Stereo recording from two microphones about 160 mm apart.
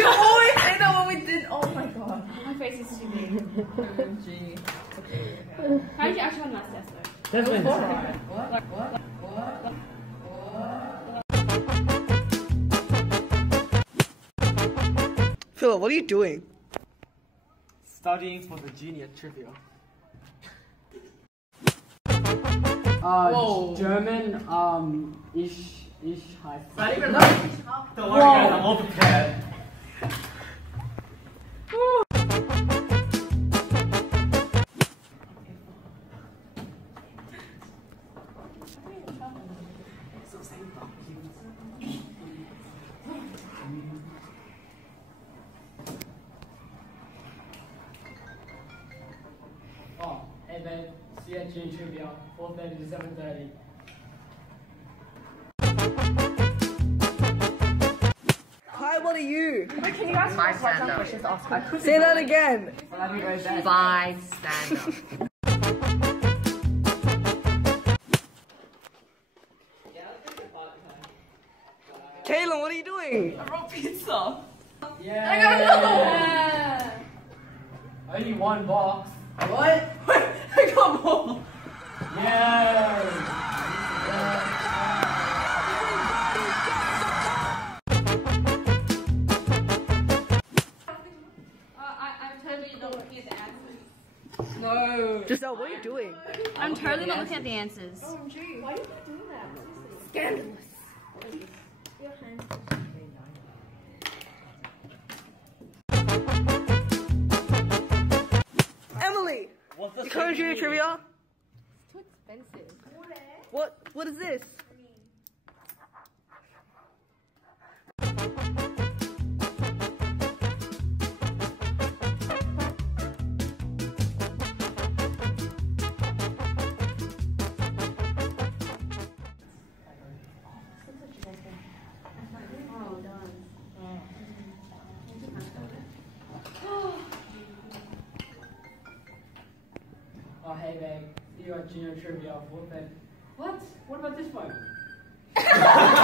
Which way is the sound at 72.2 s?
Centre (ahead or behind).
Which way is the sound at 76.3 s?
Centre (ahead or behind).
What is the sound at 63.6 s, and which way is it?
Speech, centre (ahead or behind).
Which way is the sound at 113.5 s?
10° right (ahead or behind).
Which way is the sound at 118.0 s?
Centre (ahead or behind).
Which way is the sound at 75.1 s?
Centre (ahead or behind).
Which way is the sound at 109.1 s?
20° right (ahead or behind).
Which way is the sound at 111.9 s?
40° right (ahead or behind).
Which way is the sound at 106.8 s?
Centre (ahead or behind).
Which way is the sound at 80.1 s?
Centre (ahead or behind).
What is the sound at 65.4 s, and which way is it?
Music, centre (ahead or behind).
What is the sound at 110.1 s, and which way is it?
Speech, 5° right (ahead or behind).